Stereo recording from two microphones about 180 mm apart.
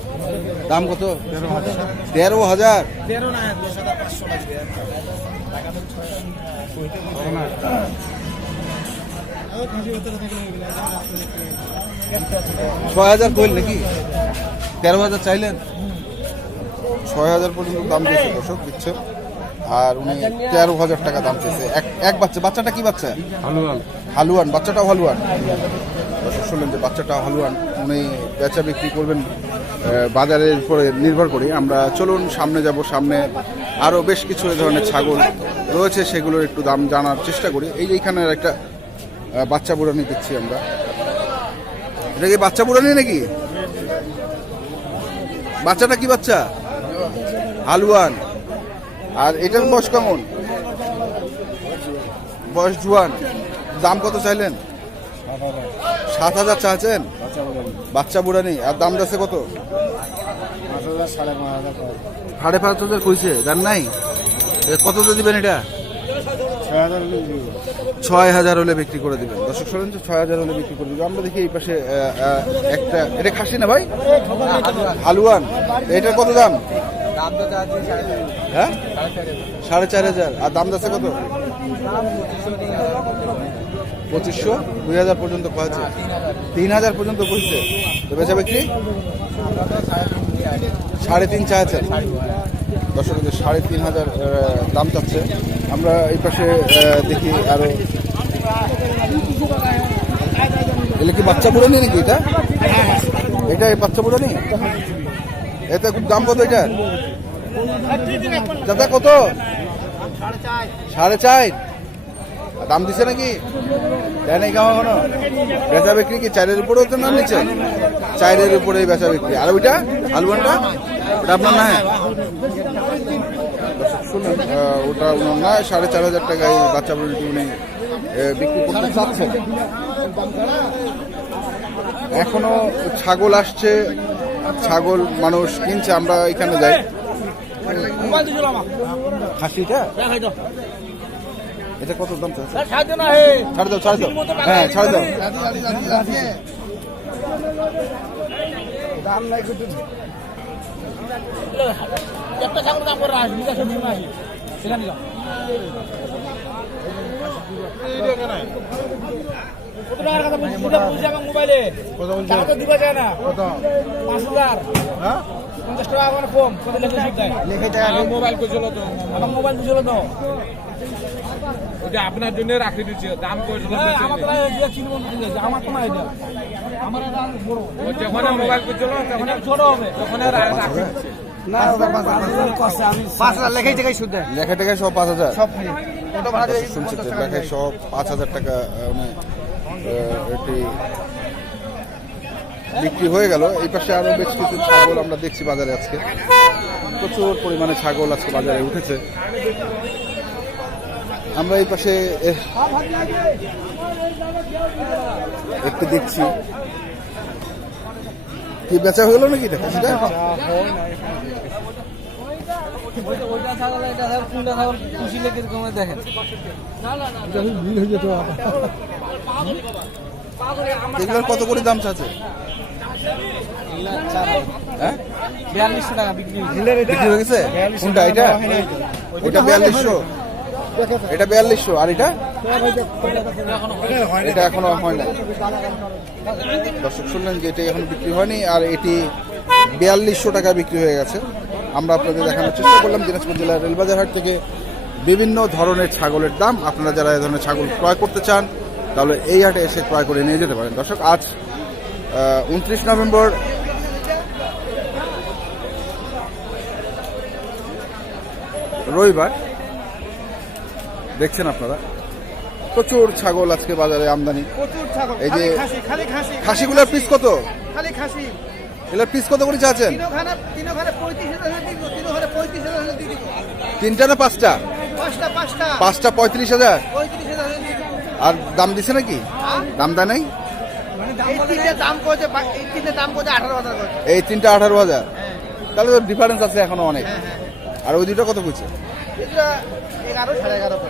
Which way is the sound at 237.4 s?
5° left (ahead or behind).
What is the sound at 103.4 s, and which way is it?
Speech, 10° left (ahead or behind).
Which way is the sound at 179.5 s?
35° left (ahead or behind).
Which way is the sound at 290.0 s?
15° right (ahead or behind).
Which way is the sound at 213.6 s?
20° right (ahead or behind).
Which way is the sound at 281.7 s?
Centre (ahead or behind).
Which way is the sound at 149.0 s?
40° left (ahead or behind).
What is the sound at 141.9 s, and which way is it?
Speech, 10° left (ahead or behind).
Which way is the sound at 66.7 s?
45° left (ahead or behind).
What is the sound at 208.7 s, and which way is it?
Speech, 20° left (ahead or behind).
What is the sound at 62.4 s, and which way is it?
A man's voice, 10° left (ahead or behind).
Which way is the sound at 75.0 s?
5° left (ahead or behind).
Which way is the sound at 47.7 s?
Centre (ahead or behind).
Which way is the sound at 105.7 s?
5° left (ahead or behind).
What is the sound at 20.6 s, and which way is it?
Speech, centre (ahead or behind).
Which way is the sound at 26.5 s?
Centre (ahead or behind).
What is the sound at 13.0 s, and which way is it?
Speech, 5° left (ahead or behind).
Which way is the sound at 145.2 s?
25° right (ahead or behind).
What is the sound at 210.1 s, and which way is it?
Speech, 55° left (ahead or behind).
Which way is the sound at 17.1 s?
Centre (ahead or behind).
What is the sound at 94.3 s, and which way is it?
Speech, 10° left (ahead or behind).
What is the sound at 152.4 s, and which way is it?
Speech, 30° left (ahead or behind).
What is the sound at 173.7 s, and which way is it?
A man's voice, 35° left (ahead or behind).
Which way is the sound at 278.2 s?
5° left (ahead or behind).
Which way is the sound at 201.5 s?
20° left (ahead or behind).